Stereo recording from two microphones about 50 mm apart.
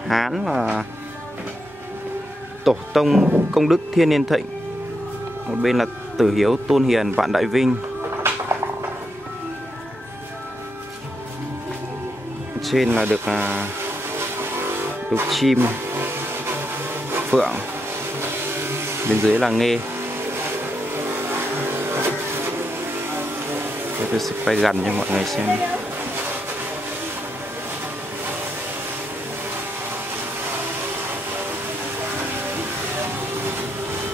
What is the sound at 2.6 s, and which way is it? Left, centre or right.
Speech, centre.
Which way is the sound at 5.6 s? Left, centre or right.
Centre.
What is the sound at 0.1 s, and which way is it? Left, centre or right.
Speech, centre.